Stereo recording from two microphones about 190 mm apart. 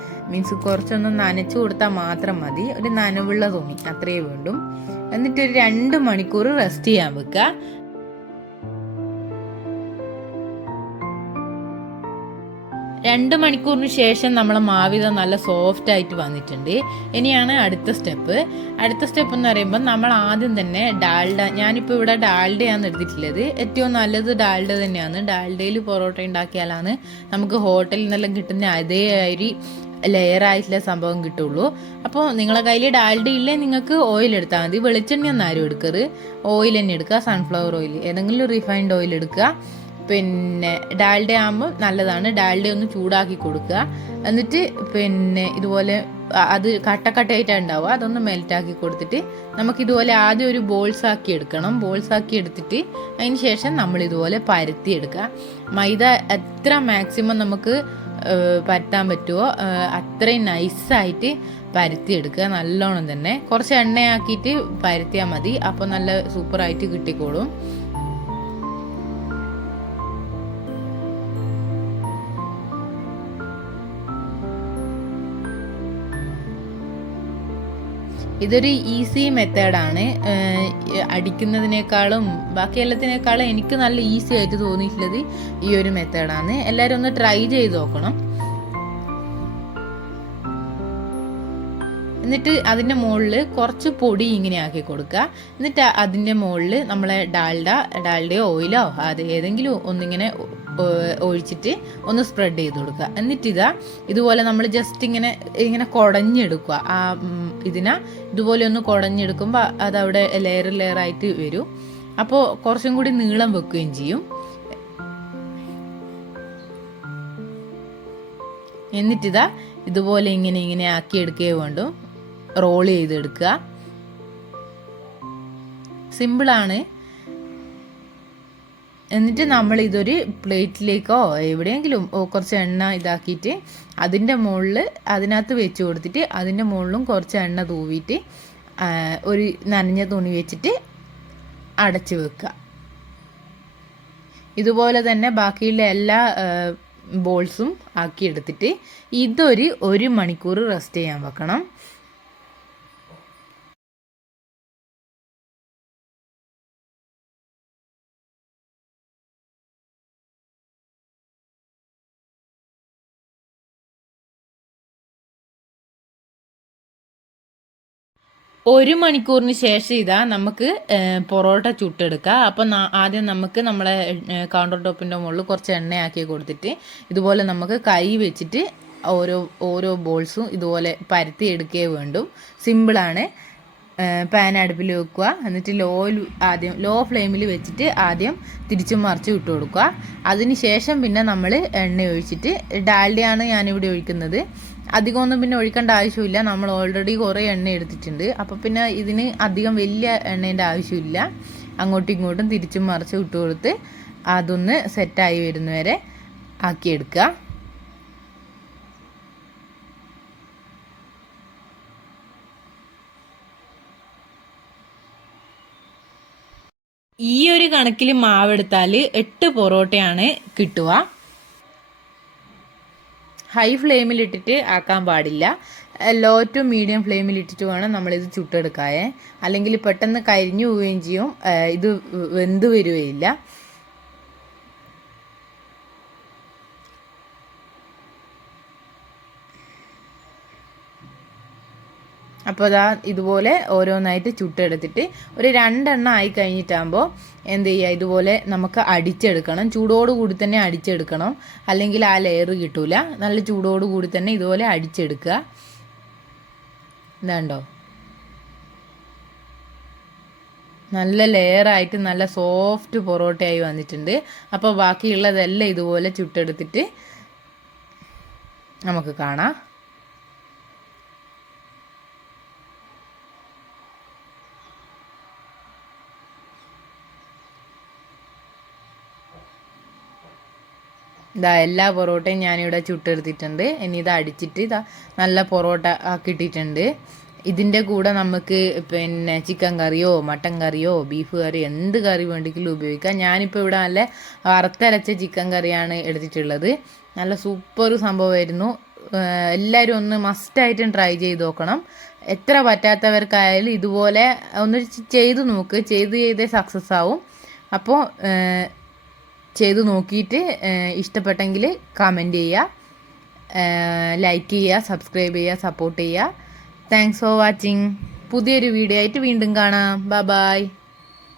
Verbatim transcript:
Means കുറച്ചൊന്ന് നനച്ചു കൊടുത്താൽ മാത്രം മതി. ഒരു നനവുള്ള തുണി അത്രയേ വേണ്ടും. എന്നിട്ട് ഒരു രണ്ട് മണിക്കൂർ റെസ്റ്റ് ചെയ്യാൻ വെക്കുക. രണ്ട് മണിക്കൂറിന് ശേഷം നമ്മളെ മാവിത നല്ല സോഫ്റ്റ് ആയിട്ട് വന്നിട്ടുണ്ട്. ഇനിയാണ് അടുത്ത സ്റ്റെപ്പ്. അടുത്ത സ്റ്റെപ്പ് എന്ന് പറയുമ്പോൾ നമ്മൾ ആദ്യം തന്നെ ഡാൽഡ, ഞാനിപ്പോൾ ഇവിടെ ഡാൽഡയാണ് എടുത്തിട്ടുള്ളത്. ഏറ്റവും നല്ലത് ഡാൽഡ തന്നെയാണ്. ഡാൽഡയിൽ പൊറോട്ട ഉണ്ടാക്കിയാലാണ് നമുക്ക് ഹോട്ടലിൽ നിന്നെല്ലാം കിട്ടുന്ന അതേ അരി ലെയർ ആയിട്ടുള്ള സംഭവം കിട്ടുള്ളൂ. അപ്പോൾ നിങ്ങളെ കയ്യിൽ ഡാൽഡ ഇല്ലേ നിങ്ങൾക്ക് ഓയിൽ എടുത്താൽ മതി. വെളിച്ചെണ്ണയൊന്നും ആരും എടുക്കരുത്, ഓയിൽ തന്നെ എടുക്കുക. സൺഫ്ലവർ ഓയിൽ, ഏതെങ്കിലും റിഫൈൻഡ് ഓയിൽ എടുക്കുക. പിന്നെ ഡാൽഡ ആകുമ്പോൾ നല്ലതാണ്. ഡാൽഡ ഒന്ന് ചൂടാക്കി കൊടുക്കുക. എന്നിട്ട് പിന്നെ ഇതുപോലെ അത് കട്ടക്കട്ടയായിട്ടാണ് ഉണ്ടാവുക, അതൊന്ന് മെൽറ്റാക്കി കൊടുത്തിട്ട് നമുക്കിതുപോലെ ആദ്യം ഒരു ബോൾസ് ആക്കി എടുക്കണം. ബോൾസ് ആക്കി എടുത്തിട്ട് അതിന് ശേഷം നമ്മളിതുപോലെ പരത്തി എടുക്കുക. മൈദ എത്ര മാക്സിമം നമുക്ക് പരത്താൻ പറ്റുമോ അത്രയും നൈസായിട്ട് പരത്തിയെടുക്കുക. നല്ലോണം തന്നെ കുറച്ച് എണ്ണയാക്കിയിട്ട് പരത്തിയാൽ മതി. അപ്പോൾ നല്ല സൂപ്പറായിട്ട് കിട്ടിക്കോളും. ഇതൊരു ഈസി മെത്തേഡാണ്. അടിക്കുന്നതിനേക്കാളും ബാക്കി എല്ലാത്തിനേക്കാളും എനിക്ക് നല്ല ഈസി ആയിട്ട് തോന്നിയിട്ടുള്ളത് ഈ ഒരു മെത്തേഡാണ്. എല്ലാവരും ഒന്ന് ട്രൈ ചെയ്ത് നോക്കണം. എന്നിട്ട് അതിൻ്റെ മുകളിൽ കുറച്ച് പൊടി ഇങ്ങനെ ആക്കി കൊടുക്കുക. എന്നിട്ട് അതിൻ്റെ മുകളിൽ നമ്മളെ ഡാൽഡ ഡാൽഡയോ ഓയിലോ അത് ഏതെങ്കിലും ഒന്നിങ്ങനെ ഒഴിച്ചിട്ട് ഒന്ന് സ്പ്രെഡ് ചെയ്ത് കൊടുക്കുക. എന്നിട്ടിതാ ഇതുപോലെ നമ്മൾ ജസ്റ്റ് ഇങ്ങനെ ഇങ്ങനെ കുടഞ്ഞെടുക്കുക. ആ ഇതിനെ ഇതുപോലെ ഒന്ന് കുടഞ്ഞെടുക്കുമ്പോൾ അതവിടെ ലെയർ ലെയറായിട്ട് വരും. അപ്പോൾ കുറച്ചും കൂടി നീളം വെക്കുകയും ചെയ്യും. എന്നിട്ടിതാ ഇതുപോലെ ഇങ്ങനെ ഇങ്ങനെ ആക്കി എടുക്കുകയോ വേണ്ടു. റോൾ ചെയ്തെടുക്കുക. സിമ്പിളാണ്. എന്നിട്ട് നമ്മൾ ഇതൊരു പ്ലേറ്റിലേക്കോ എവിടെയെങ്കിലും കുറച്ച് എണ്ണ ഇതാക്കിയിട്ട് അതിൻ്റെ മുകളിൽ അതിനകത്ത് വെച്ച് കൊടുത്തിട്ട് അതിൻ്റെ മുകളിലും കുറച്ച് എണ്ണ തൂവിയിട്ട് ഒരു നനഞ്ഞ തുണി വെച്ചിട്ട് അടച്ച് വെക്കുക. ഇതുപോലെ തന്നെ ബാക്കിയുള്ള എല്ലാ ബോൾസും ആക്കിയെടുത്തിട്ട് ഇതൊരു ഒരു മണിക്കൂർ റെസ്റ്റ് ചെയ്യാൻ വെക്കണം. ഒരു മണിക്കൂറിന് ശേഷം ഇതാ നമുക്ക് പൊറോട്ട ചുട്ടെടുക്കാം. അപ്പം ആദ്യം നമുക്ക് നമ്മളെ കൗണ്ടർ ടോപ്പിൻ്റെ മുകളിൽ കുറച്ച് എണ്ണയാക്കി കൊടുത്തിട്ട് ഇതുപോലെ നമുക്ക് കൈ വെച്ചിട്ട് ഓരോ ഓരോ ബോൾസും ഇതുപോലെ പരത്തി എടുക്കുകയേ വേണ്ടു. സിമ്പിളാണ്. പാൻ അടുപ്പിൽ വെക്കുക. എന്നിട്ട് ലോ ആദ്യം ലോ ഫ്ലെയിമിൽ വെച്ചിട്ട് ആദ്യം തിരിച്ചും മറിച്ചും ഇട്ട് കൊടുക്കുക. അതിന് ശേഷം പിന്നെ നമ്മൾ എണ്ണ ഒഴിച്ചിട്ട്, ഡാൽഡയാണ് ഞാനിവിടെ ഒഴിക്കുന്നത്. അധികമൊന്നും പിന്നെ ഒഴിക്കേണ്ട ആവശ്യമില്ല. നമ്മൾ ഓൾറെഡി കുറേ എണ്ണ എടുത്തിട്ടുണ്ട്. അപ്പോൾ പിന്നെ ഇതിന് അധികം വലിയ എണ്ണേൻ്റെ ആവശ്യമില്ല. അങ്ങോട്ടും ഇങ്ങോട്ടും തിരിച്ചും മറിച്ചും ഇട്ട് കൊടുത്ത് അതൊന്ന് സെറ്റായി വരുന്നവരെ ആക്കിയെടുക്കുക. ഈ ഒരു കണക്കിൽ മാവെടുത്താൽ എട്ട് പൊറോട്ടയാണ് കിട്ടുക. ഹൈ ഫ്ലെയിമിലിട്ടിട്ട് ആക്കാൻ പാടില്ല. ലോ ടു മീഡിയം ഫ്ലെയിമിലിട്ടിട്ട് വേണം നമ്മളിത് ചുട്ടെടുക്കാനേ. അല്ലെങ്കിൽ പെട്ടെന്ന് കരിഞ്ഞു പോവുകയും ചെയ്യും, ഇത് വെന്ത് വരികയില്ല. അപ്പോൾ അതാ ഇതുപോലെ ഓരോന്നായിട്ട് ചുട്ടെടുത്തിട്ട് ഒരു രണ്ടെണ്ണം ആയി കഴിഞ്ഞിട്ടാകുമ്പോൾ എന്ത് ചെയ്യുക, ഇതുപോലെ നമുക്ക് അടിച്ചെടുക്കണം. ചൂടോടുകൂടി തന്നെ അടിച്ചെടുക്കണം, അല്ലെങ്കിൽ ആ ലെയർ കിട്ടൂല. നല്ല ചൂടോടുകൂടി തന്നെ ഇതുപോലെ അടിച്ചെടുക്കുക. ഇതാണ്ടോ, നല്ല ലെയറായിട്ട് നല്ല സോഫ്റ്റ് പൊറോട്ടയായി വന്നിട്ടുണ്ട്. അപ്പോൾ ബാക്കിയുള്ളതെല്ലാം ഇതുപോലെ ചുട്ടെടുത്തിട്ട് നമുക്ക് കാണാം. ഇതാ എല്ലാ പൊറോട്ടയും ഞാനിവിടെ ചുട്ടെടുത്തിട്ടുണ്ട്. ഇനി ഇത് അടിച്ചിട്ട് ഇതാ നല്ല പൊറോട്ട ആക്കിയിട്ടിട്ടുണ്ട്. ഇതിൻ്റെ കൂടെ നമുക്ക് പിന്നെ ചിക്കൻ കറിയോ മട്ടൻ കറിയോ ബീഫ് കറിയോ എന്ത് കറി വേണ്ടെങ്കിലും ഉപയോഗിക്കാം. ഞാനിപ്പോൾ ഇവിടെ നല്ല വറുത്തരച്ച ചിക്കൻ കറിയാണ് എടുത്തിട്ടുള്ളത്. നല്ല സൂപ്പർ സംഭവമായിരുന്നു. എല്ലാവരും ഒന്ന് മസ്റ്റായിട്ടും ട്രൈ ചെയ്ത് നോക്കണം. എത്ര പറ്റാത്തവർക്കായാലും ഇതുപോലെ ഒന്ന് ചെയ്ത് നോക്ക്. ചെയ്ത് ചെയ്തേ സക്സസ് ആവും. അപ്പോൾ ചെയ്ത് നോക്കിയിട്ട് ഇഷ്ടപ്പെട്ടെങ്കിൽ കമൻറ്റ് ചെയ്യുക, ലൈക്ക് ചെയ്യുക, സബ്സ്ക്രൈബ് ചെയ്യുക, സപ്പോർട്ട് ചെയ്യുക. Thanks for watching. പുതിയൊരു വീഡിയോ ആയിട്ട് വീണ്ടും കാണാം. Bye bye.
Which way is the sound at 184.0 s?
15° right (ahead or behind).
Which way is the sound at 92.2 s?
25° right (ahead or behind).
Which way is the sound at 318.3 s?
20° right (ahead or behind).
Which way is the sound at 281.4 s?
25° right (ahead or behind).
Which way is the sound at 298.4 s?
20° right (ahead or behind).